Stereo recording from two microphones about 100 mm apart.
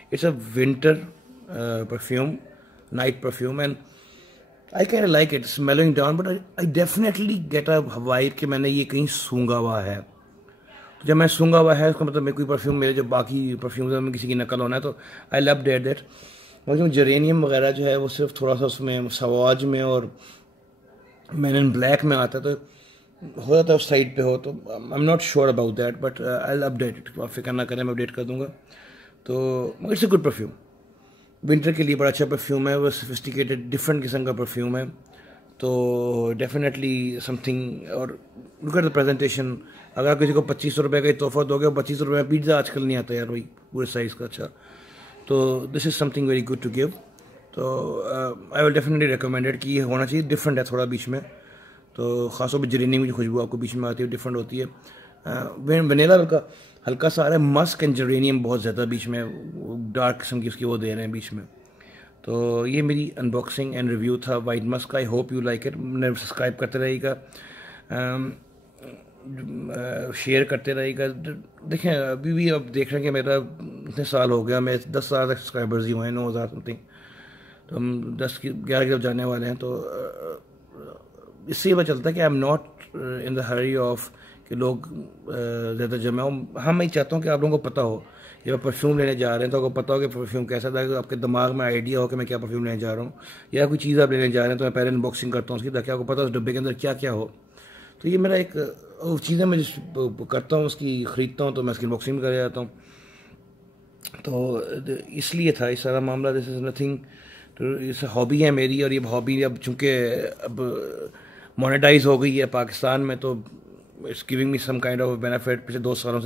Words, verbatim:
It's a winter uh, perfume, night perfume, and I kind of like it. It's mellowing down, but I, I definitely get a vibe कि मैंने ये कहीं सूंघा हुआ है. तो जब मैं सूंघा हुआ है उसका मतलब मैं कोई परफ्यूम मेरे जो बाकी परफ्यूम्स में किसी की नकल होना है, तो आई लव डेट दैट. और जेरेनियम वगैरह जो है वो सिर्फ थोड़ा सा उसमें सवाज में और मैन इन ब्लैक में आता है, तो हो जाता है उस साइड पे हो, तो I am not sure about that, but I will update it. आप फिक्र ना करें, मैं अपडेट कर दूंगा. तो it's a good perfume, winter के लिए बड़ा अच्छा परफ्यूम है. वो सोफिस्टिकेटेड डिफरेंट किस्म का परफ्यूम है, तो डेफिनेटली समथिंग. और लुक एट द प्रेजेंटेशन. अगर किसी को पच्चीस सौ रुपये का तोहफा दोगे, पच्चीस सौ रुपये में पिज़्ज़ा आजकल नहीं आता यार भाई पूरे साइज़ का. अच्छा, तो this is something very good to give. तो आई विल डेफिनेटली रिकमेंडेड कि ये होना चाहिए. डिफरेंट है थोड़ा बीच में, तो ख़ासतौर पर जेरेनियम की खुशबू आपको बीच में आती है, डिफरेंट होती है. वनीला हल्का हल्का सा आ रहा है, मस्क एंड जेरेनियम बहुत ज़्यादा बीच में, डार्क किस्म की उसकी वो दे रहे हैं बीच में. तो ये मेरी अनबॉक्सिंग एंड रिव्यू था वाइट मस्क का. I hope you like it. Subscribe करते रहेगा, शेयर करते रहेगा. देखें अभी भी अब देख रहे हैं कि मेरा इतने साल हो गया, मैं दस हज़ार तक सब्सक्राइबर्स ही हुए हैं, नौ हज़ार समथिंग. तो हम दस की ग्यारह की तरफ जाने वाले हैं. तो इससे ये पता चलता है कि I am not in the Hari of कि लोग ज़्यादा जमा हो. हाँ, मैं चाहता हूँ कि आप लोगों को पता हो, जब आप परफ्यूम लेने जा रहे हैं तो आपको पता हो कि परफ्यूम कैसा था, कि आपके दिमाग में आइडिया हो कि मैं क्या परफ्यूम लेने जा रहा हूँ, या कोई चीज़ आप लेने जा रहे हैं तो मैं पहले अनबॉक्सिंग करता हूँ उसकी, ताकि आपको पता हो उस डब्बे के अंदर क्या क्या हो. तो ये मेरा एक चीज़ें मैं जिस करता हूँ उसकी ख़रीदता हूँ तो मैं उसकी अनबॉक्सिंग कर जाता हूँ. तो इसलिए था इस सारा मामला. दिस इज़ नथिंग, तो इस हॉबी है मेरी, और ये हॉबी अब चूँकि अब मोनेटाइज हो गई है पाकिस्तान में, तो it's giving me some kind of benefit. पिछले दो सालों से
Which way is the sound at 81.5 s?
30° right (ahead or behind).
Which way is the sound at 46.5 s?
25° right (ahead or behind).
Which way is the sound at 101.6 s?
35° right (ahead or behind).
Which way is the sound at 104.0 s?
15° right (ahead or behind).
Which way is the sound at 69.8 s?
15° right (ahead or behind).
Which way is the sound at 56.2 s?
50° right (ahead or behind).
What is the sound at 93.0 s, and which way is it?
A man's voice, 15° right (ahead or behind).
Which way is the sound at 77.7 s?
15° right (ahead or behind).